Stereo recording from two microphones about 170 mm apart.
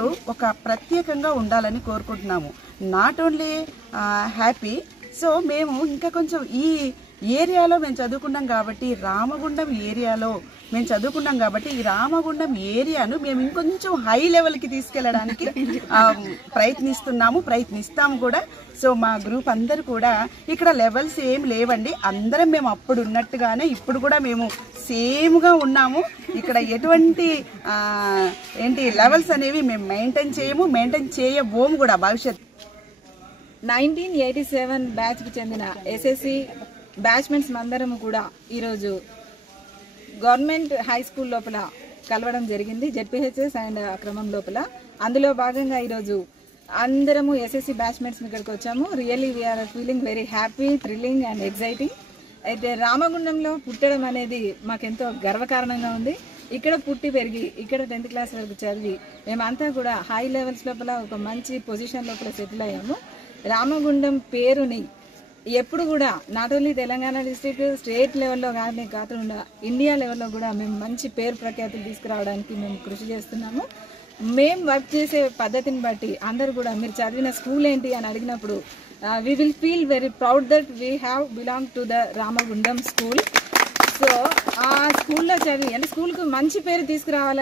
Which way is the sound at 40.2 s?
35° left (ahead or behind).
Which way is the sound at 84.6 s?
35° left (ahead or behind).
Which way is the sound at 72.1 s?
30° left (ahead or behind).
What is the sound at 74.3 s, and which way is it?
Speech, 35° left (ahead or behind).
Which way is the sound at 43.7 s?
30° left (ahead or behind).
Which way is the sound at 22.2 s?
30° left (ahead or behind).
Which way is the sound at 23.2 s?
30° left (ahead or behind).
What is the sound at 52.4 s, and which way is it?
Speech, 35° left (ahead or behind).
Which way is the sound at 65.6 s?
35° left (ahead or behind).